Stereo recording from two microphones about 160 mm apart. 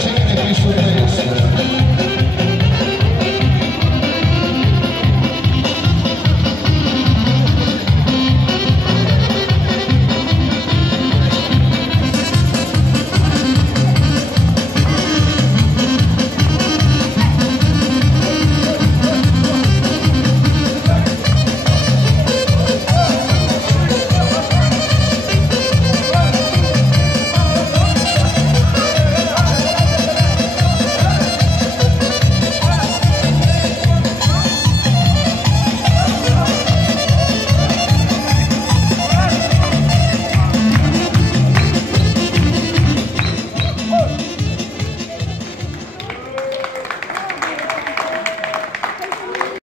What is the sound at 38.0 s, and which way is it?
Music, 15° right (ahead or behind).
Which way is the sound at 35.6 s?
15° right (ahead or behind).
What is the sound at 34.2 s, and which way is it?
Music, 25° left (ahead or behind).